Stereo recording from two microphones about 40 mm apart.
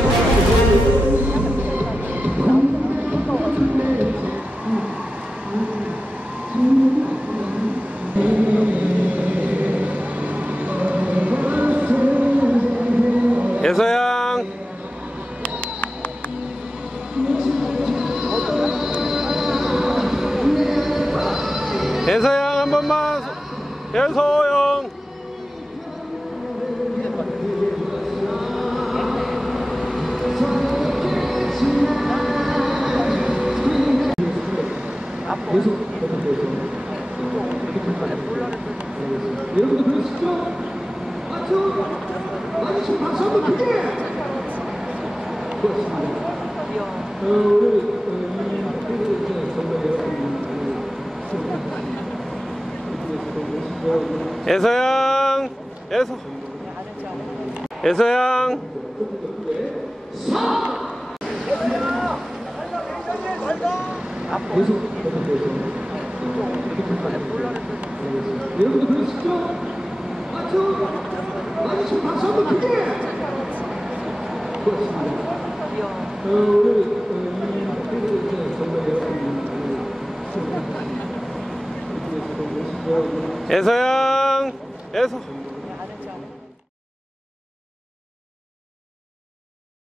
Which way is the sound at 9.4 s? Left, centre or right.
Right.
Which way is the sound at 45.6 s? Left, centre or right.
Centre.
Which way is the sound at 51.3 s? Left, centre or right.
Centre.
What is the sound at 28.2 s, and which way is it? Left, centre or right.
Train, centre.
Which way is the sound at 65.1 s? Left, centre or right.
Right.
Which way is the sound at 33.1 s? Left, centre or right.
Centre.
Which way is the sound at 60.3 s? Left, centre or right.
Centre.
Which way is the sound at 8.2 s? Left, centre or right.
Right.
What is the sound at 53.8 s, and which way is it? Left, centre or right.
Speech, centre.